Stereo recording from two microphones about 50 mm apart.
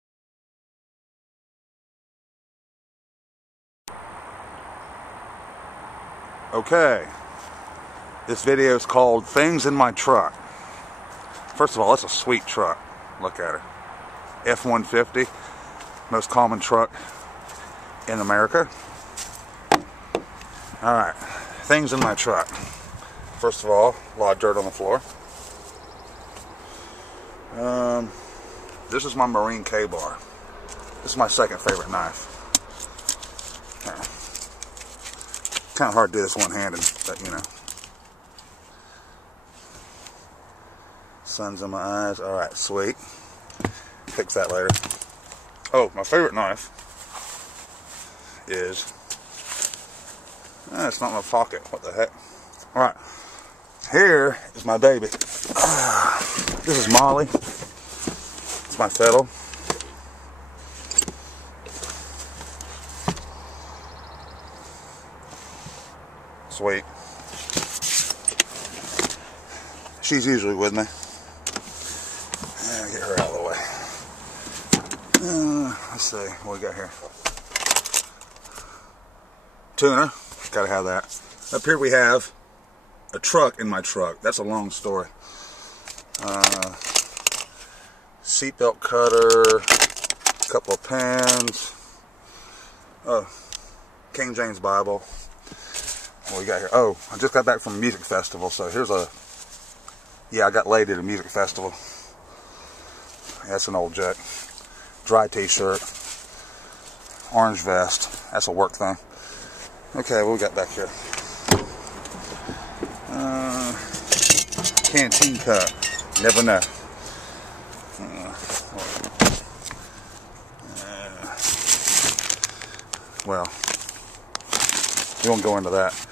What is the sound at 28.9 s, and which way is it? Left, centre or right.
Speech, left.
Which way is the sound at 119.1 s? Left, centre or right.
Centre.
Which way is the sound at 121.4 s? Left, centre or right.
Centre.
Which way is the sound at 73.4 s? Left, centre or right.
Left.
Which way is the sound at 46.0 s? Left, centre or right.
Left.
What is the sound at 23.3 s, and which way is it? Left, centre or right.
Speech, left.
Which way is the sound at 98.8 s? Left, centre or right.
Left.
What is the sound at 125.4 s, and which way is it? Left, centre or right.
Speech, centre.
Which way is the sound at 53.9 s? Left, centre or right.
Left.